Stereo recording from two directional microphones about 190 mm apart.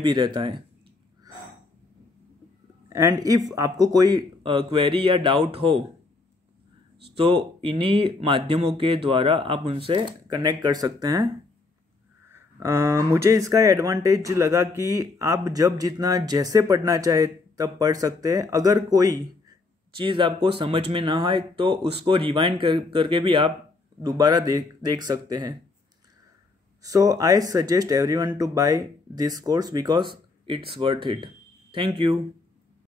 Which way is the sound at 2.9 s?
15° right (ahead or behind).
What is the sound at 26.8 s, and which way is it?
Speech, 20° right (ahead or behind).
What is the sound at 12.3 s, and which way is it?
Speech, 15° right (ahead or behind).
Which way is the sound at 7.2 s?
30° right (ahead or behind).